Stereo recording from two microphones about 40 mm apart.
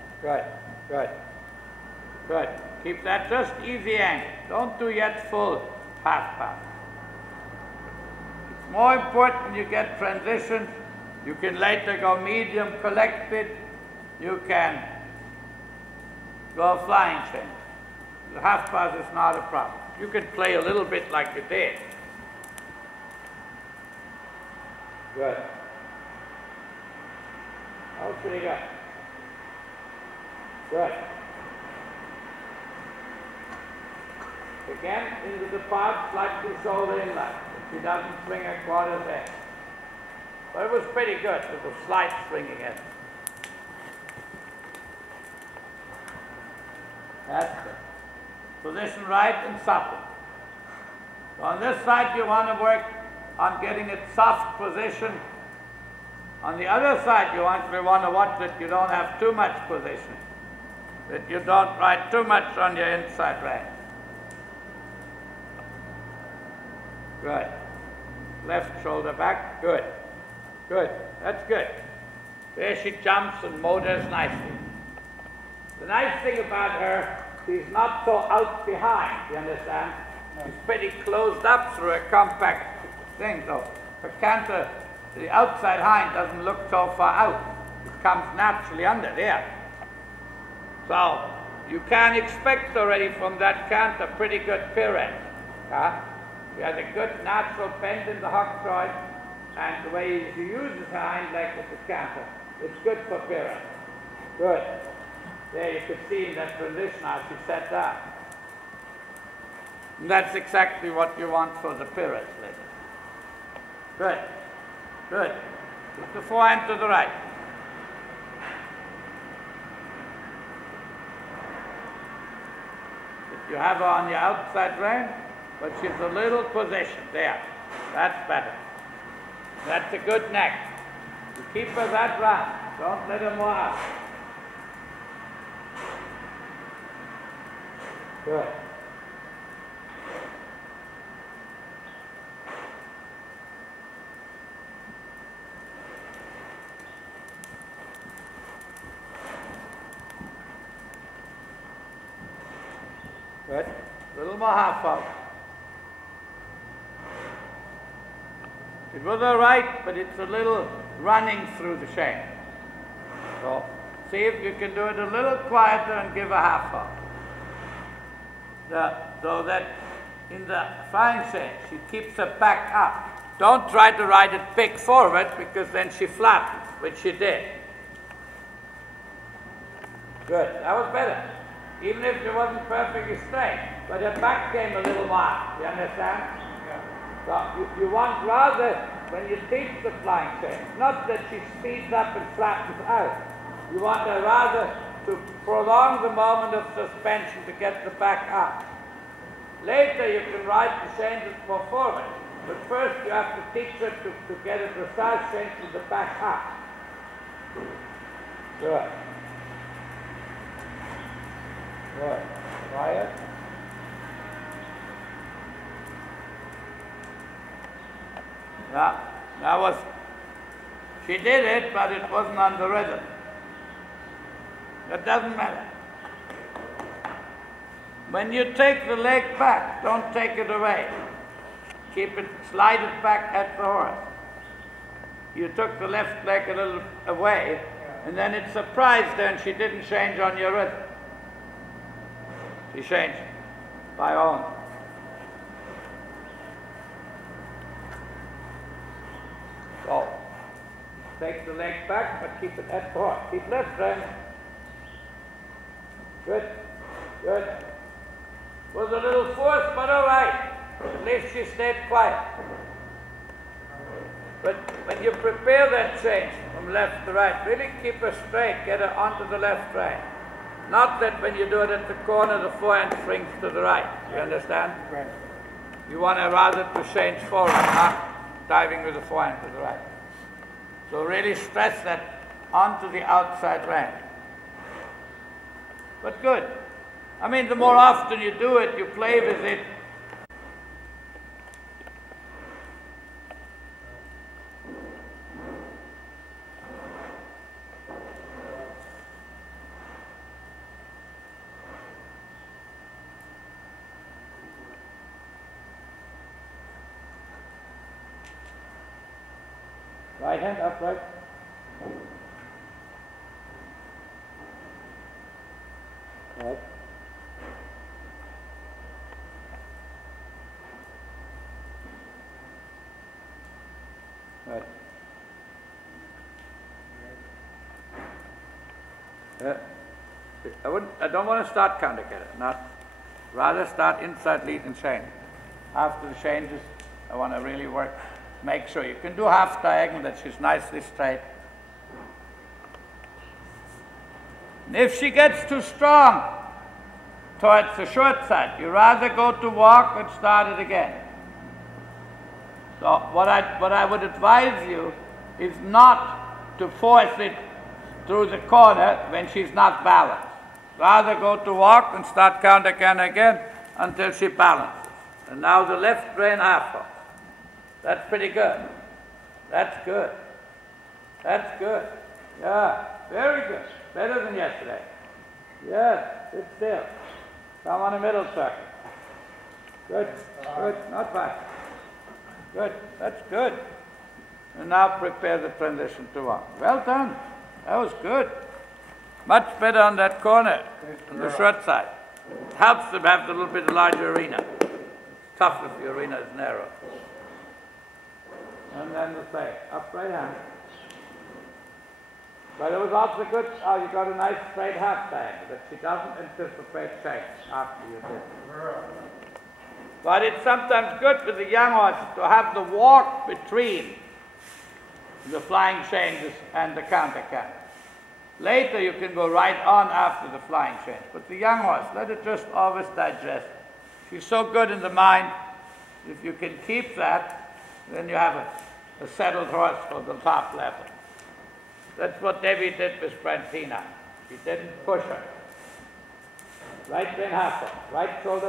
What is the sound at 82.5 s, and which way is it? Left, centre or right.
Speech, right.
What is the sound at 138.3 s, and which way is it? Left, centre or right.
A man's voice, centre.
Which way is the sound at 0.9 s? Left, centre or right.
Centre.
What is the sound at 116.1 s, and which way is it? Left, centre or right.
A man's voice, centre.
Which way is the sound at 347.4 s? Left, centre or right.
Centre.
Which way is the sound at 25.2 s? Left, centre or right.
Centre.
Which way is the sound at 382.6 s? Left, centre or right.
Centre.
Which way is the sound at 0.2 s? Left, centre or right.
Centre.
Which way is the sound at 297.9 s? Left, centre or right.
Centre.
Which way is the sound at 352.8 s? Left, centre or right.
Centre.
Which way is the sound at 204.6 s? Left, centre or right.
Centre.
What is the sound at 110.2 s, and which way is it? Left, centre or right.
A man's voice, right.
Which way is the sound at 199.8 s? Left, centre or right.
Centre.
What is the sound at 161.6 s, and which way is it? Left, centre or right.
Speech, centre.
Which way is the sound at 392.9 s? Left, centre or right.
Right.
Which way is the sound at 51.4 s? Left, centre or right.
Centre.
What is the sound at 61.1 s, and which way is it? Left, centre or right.
A man's voice, centre.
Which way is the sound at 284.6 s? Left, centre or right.
Centre.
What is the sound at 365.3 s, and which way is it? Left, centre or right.
A man's voice, right.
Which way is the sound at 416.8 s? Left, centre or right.
Centre.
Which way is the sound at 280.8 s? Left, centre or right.
Centre.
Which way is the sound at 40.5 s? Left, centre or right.
Right.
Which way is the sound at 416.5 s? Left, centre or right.
Centre.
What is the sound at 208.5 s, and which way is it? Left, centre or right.
A man's voice, centre.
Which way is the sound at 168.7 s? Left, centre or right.
Centre.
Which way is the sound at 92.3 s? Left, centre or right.
Centre.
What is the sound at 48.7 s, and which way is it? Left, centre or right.
A man's voice, centre.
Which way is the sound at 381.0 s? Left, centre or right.
Centre.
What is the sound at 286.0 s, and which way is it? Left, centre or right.
A man's voice, centre.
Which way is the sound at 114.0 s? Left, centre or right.
Centre.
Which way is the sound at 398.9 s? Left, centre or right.
Right.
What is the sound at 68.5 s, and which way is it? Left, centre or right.
A man's voice, centre.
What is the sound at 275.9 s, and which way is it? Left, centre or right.
A man's voice, right.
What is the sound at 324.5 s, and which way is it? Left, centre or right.
A man's voice, right.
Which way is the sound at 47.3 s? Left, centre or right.
Centre.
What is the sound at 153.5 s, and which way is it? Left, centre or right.
Speech, centre.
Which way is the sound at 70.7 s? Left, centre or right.
Centre.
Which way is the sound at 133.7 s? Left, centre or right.
Centre.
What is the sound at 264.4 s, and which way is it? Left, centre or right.
A man's voice, centre.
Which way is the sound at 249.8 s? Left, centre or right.
Centre.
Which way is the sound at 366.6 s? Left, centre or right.
Centre.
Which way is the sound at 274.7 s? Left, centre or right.
Centre.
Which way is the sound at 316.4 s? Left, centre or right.
Centre.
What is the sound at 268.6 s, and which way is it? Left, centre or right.
A man's voice, right.